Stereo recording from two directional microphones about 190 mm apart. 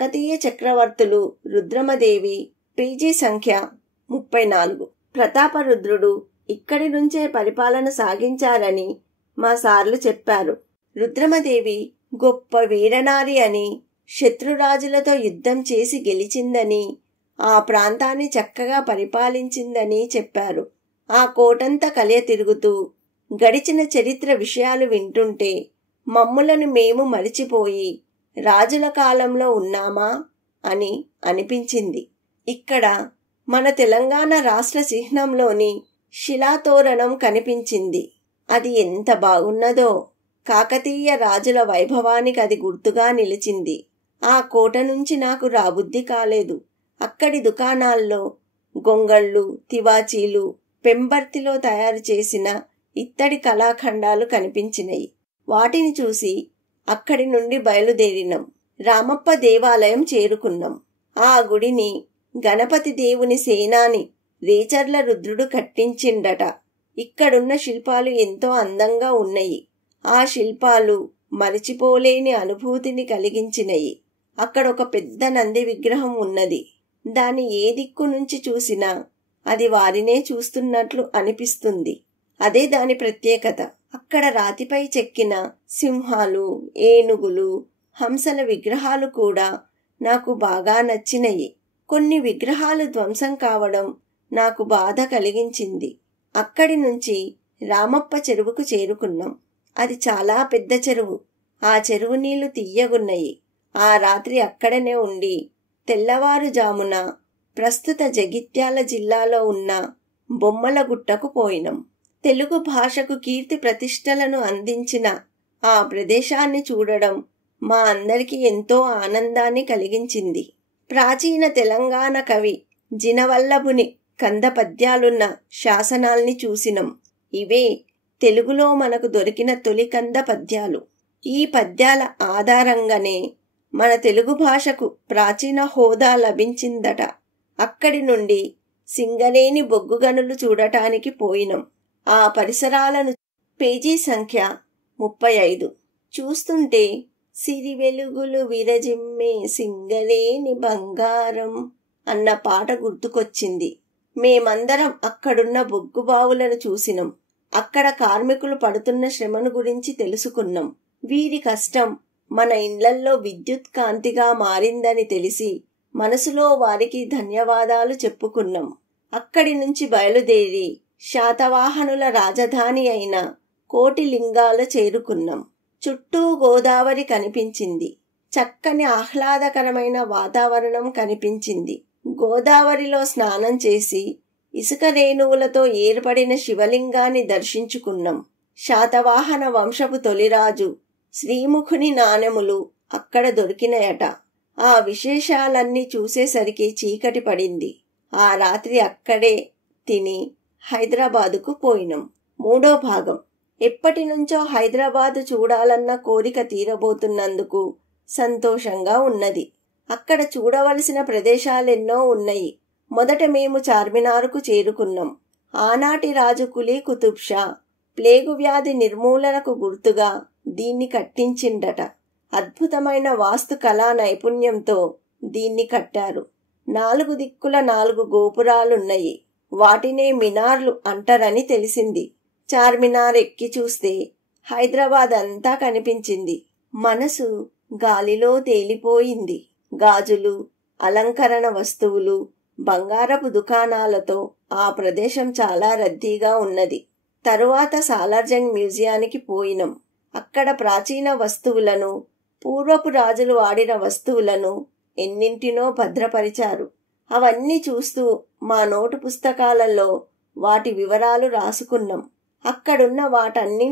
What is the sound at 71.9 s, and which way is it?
Speech, 35° right (ahead or behind).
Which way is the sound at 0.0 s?
40° right (ahead or behind).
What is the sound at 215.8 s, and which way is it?
Speech, 35° right (ahead or behind).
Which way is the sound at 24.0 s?
35° right (ahead or behind).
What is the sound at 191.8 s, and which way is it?
A woman's voice, 35° right (ahead or behind).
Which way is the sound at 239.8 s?
35° right (ahead or behind).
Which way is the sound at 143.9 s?
35° right (ahead or behind).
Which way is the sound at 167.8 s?
35° right (ahead or behind).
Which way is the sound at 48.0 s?
35° right (ahead or behind).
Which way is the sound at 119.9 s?
40° right (ahead or behind).